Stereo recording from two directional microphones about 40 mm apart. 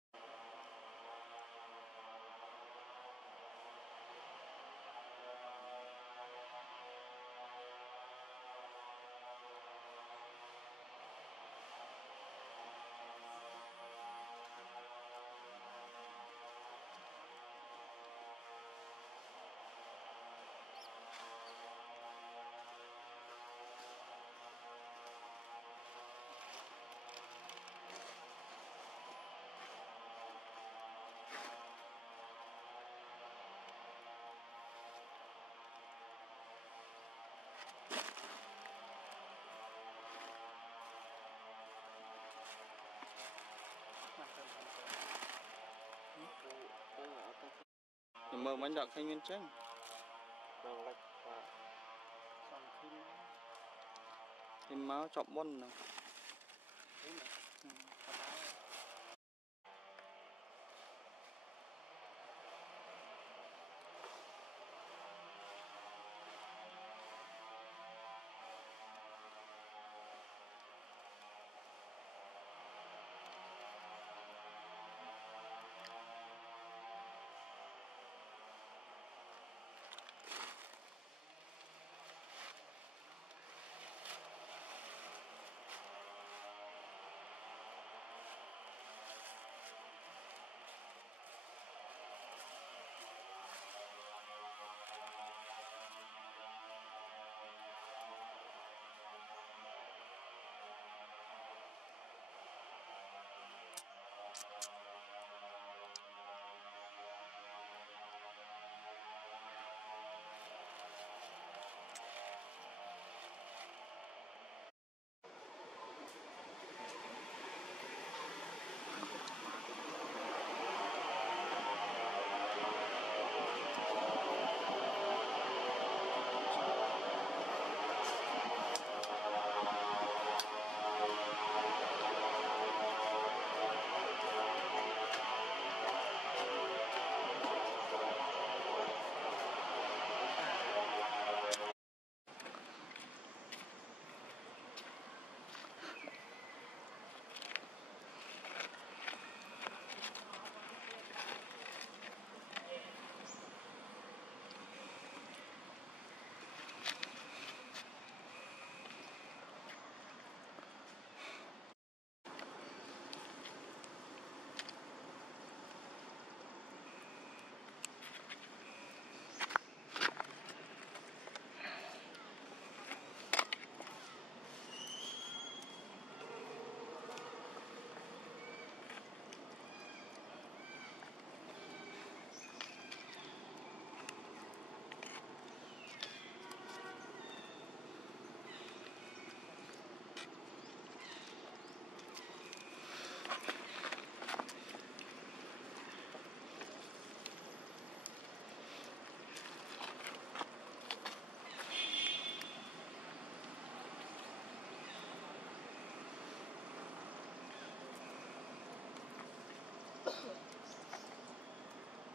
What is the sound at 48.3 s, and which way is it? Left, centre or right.
Speech, centre.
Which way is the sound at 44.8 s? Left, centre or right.
Right.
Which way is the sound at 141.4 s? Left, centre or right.
Centre.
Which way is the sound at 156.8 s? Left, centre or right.
Left.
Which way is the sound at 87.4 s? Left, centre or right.
Right.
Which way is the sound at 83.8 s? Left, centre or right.
Right.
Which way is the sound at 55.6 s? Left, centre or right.
Right.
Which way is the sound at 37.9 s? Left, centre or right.
Right.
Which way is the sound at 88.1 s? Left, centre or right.
Right.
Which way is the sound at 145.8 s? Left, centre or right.
Centre.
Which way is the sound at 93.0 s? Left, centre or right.
Right.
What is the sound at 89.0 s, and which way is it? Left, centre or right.
Vehicle, right.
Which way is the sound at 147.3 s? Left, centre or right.
Left.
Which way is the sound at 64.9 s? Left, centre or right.
Centre.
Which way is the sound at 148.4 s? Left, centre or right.
Left.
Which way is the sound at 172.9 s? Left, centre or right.
Left.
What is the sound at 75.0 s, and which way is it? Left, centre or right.
Music, right.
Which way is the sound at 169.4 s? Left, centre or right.
Right.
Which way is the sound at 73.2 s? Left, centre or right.
Right.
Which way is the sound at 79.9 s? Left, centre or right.
Right.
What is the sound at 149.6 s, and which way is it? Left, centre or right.
Run, left.